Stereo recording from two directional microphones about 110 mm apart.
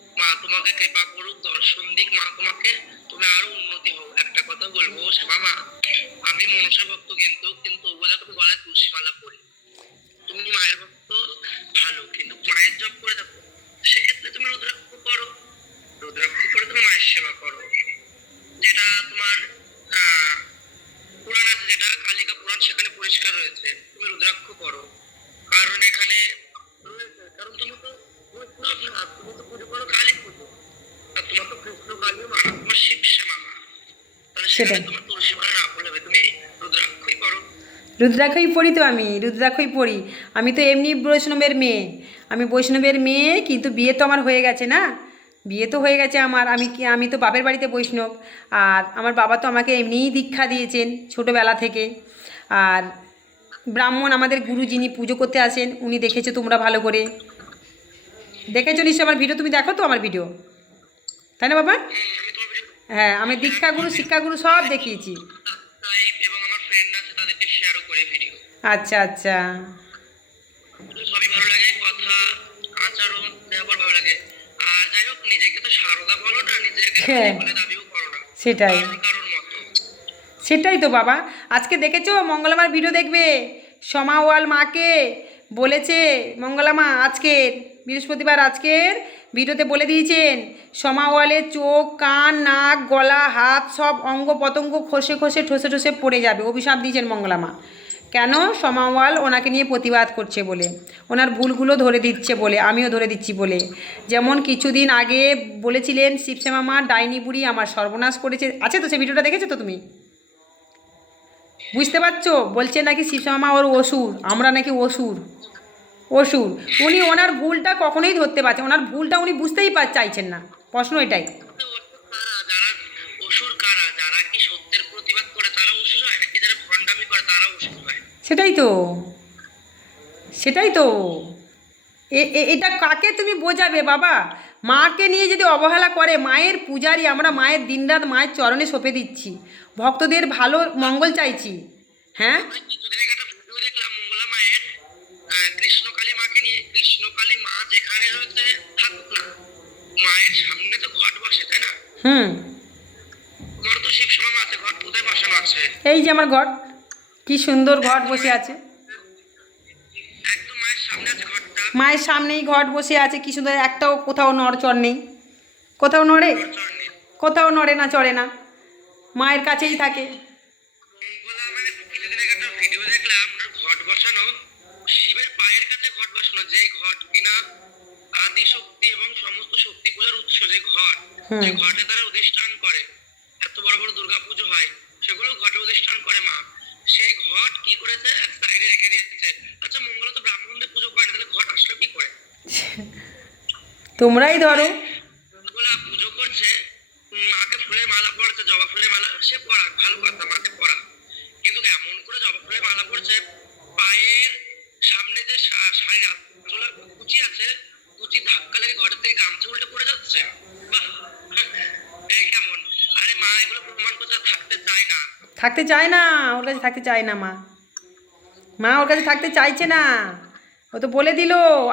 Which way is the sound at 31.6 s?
20° left (ahead or behind).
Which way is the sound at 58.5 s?
5° right (ahead or behind).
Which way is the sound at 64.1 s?
10° right (ahead or behind).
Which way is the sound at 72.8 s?
15° left (ahead or behind).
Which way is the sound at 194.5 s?
25° left (ahead or behind).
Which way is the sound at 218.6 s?
10° right (ahead or behind).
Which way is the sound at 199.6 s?
25° left (ahead or behind).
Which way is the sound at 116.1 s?
15° right (ahead or behind).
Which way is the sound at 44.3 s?
10° right (ahead or behind).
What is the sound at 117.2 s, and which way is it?
Speech, 15° right (ahead or behind).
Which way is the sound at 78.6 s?
15° left (ahead or behind).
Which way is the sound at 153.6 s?
5° left (ahead or behind).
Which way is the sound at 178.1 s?
30° left (ahead or behind).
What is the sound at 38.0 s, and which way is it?
Speech, 35° right (ahead or behind).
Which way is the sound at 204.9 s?
20° left (ahead or behind).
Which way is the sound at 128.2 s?
15° right (ahead or behind).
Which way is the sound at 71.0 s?
15° left (ahead or behind).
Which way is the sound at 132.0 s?
15° right (ahead or behind).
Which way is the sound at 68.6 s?
5° right (ahead or behind).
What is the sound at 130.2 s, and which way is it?
A woman's voice, 15° right (ahead or behind).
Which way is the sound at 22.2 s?
10° left (ahead or behind).